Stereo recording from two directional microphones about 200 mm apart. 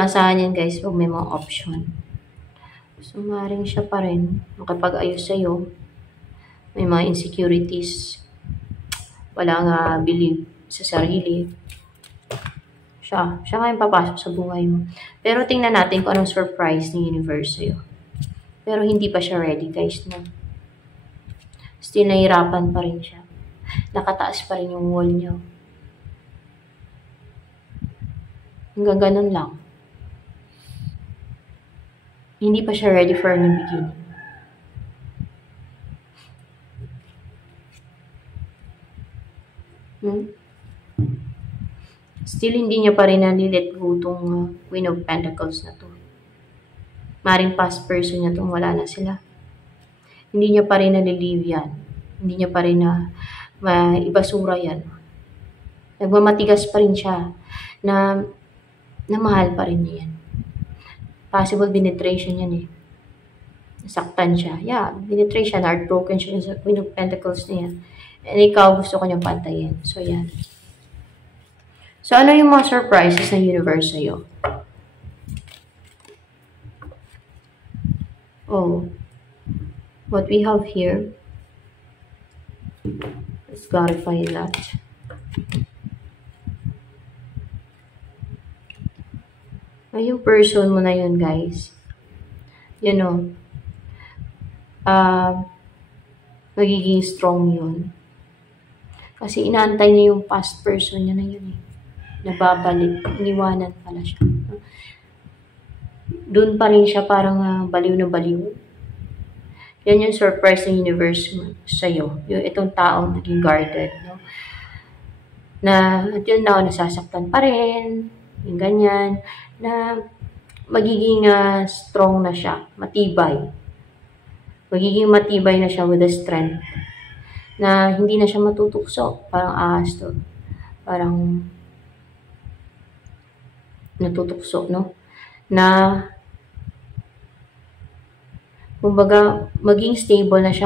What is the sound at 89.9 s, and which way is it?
A woman's voice, 10° left (ahead or behind).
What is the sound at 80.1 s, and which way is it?
A woman's voice, centre (ahead or behind).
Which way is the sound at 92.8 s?
5° left (ahead or behind).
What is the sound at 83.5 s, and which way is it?
A woman's voice, 10° left (ahead or behind).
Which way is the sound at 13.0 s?
10° left (ahead or behind).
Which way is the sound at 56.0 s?
Centre (ahead or behind).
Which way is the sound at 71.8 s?
10° right (ahead or behind).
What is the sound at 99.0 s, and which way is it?
A woman's voice, 15° left (ahead or behind).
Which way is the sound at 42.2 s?
5° left (ahead or behind).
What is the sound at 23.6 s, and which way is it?
Speech, 5° left (ahead or behind).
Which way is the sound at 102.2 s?
Centre (ahead or behind).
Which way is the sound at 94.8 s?
5° left (ahead or behind).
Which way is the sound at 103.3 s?
10° left (ahead or behind).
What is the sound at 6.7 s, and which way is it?
A woman's voice, 5° left (ahead or behind).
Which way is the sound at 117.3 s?
10° left (ahead or behind).